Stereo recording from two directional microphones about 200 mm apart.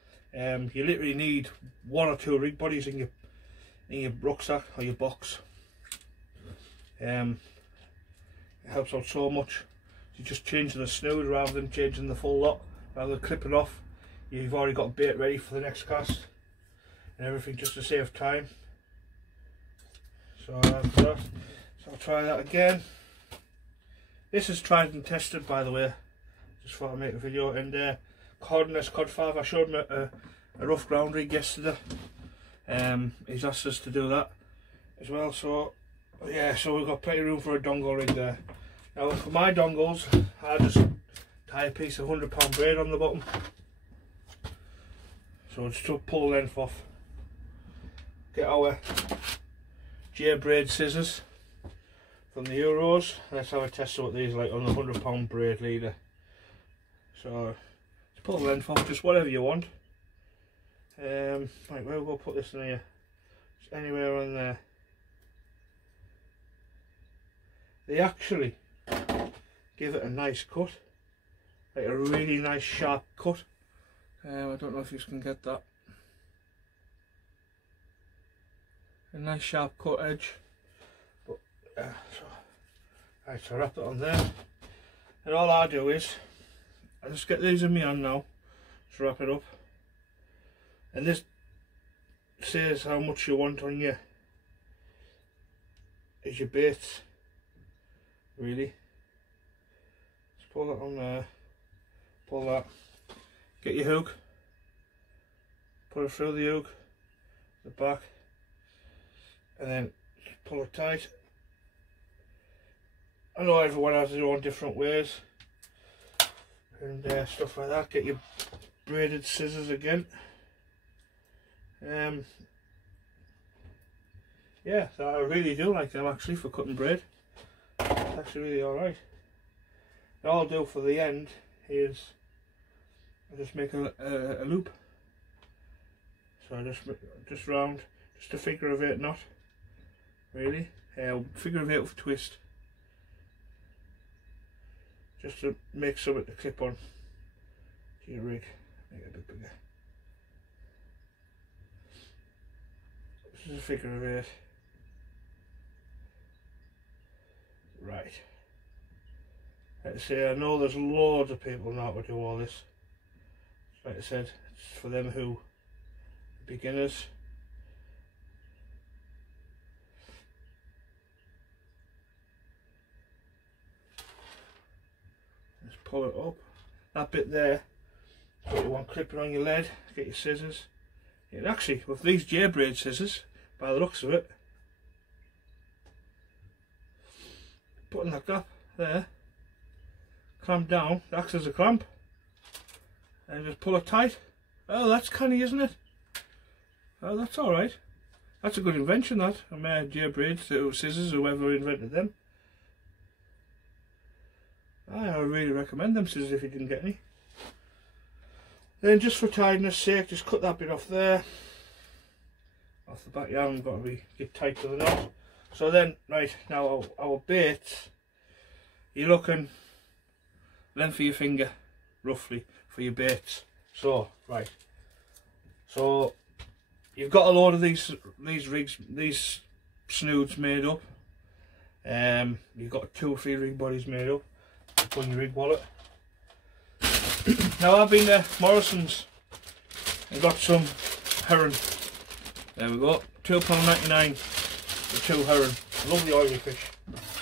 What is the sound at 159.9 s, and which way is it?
Speech, 25° right (ahead or behind).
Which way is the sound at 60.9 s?
20° right (ahead or behind).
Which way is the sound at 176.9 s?
25° right (ahead or behind).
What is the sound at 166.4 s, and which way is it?
Speech, 25° right (ahead or behind).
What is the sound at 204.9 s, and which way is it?
Speech, 25° right (ahead or behind).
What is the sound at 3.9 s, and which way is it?
Speech, 20° right (ahead or behind).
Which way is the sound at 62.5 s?
20° right (ahead or behind).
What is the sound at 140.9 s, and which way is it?
Speech, 25° right (ahead or behind).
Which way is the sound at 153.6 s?
25° right (ahead or behind).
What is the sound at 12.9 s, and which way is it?
Speech, 20° right (ahead or behind).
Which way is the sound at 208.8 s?
20° right (ahead or behind).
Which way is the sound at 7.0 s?
20° right (ahead or behind).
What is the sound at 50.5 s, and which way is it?
Speech, 20° right (ahead or behind).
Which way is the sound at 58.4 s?
25° right (ahead or behind).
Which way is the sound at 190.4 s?
25° right (ahead or behind).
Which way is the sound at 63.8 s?
20° right (ahead or behind).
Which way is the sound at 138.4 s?
20° right (ahead or behind).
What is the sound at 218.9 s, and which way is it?
Speech, 25° right (ahead or behind).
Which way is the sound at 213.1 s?
25° right (ahead or behind).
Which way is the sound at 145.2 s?
25° right (ahead or behind).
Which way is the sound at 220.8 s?
25° right (ahead or behind).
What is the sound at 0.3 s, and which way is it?
Speech, 20° right (ahead or behind).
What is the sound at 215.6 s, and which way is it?
Speech, 20° right (ahead or behind).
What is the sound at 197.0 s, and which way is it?
Speech, 25° right (ahead or behind).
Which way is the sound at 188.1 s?
25° right (ahead or behind).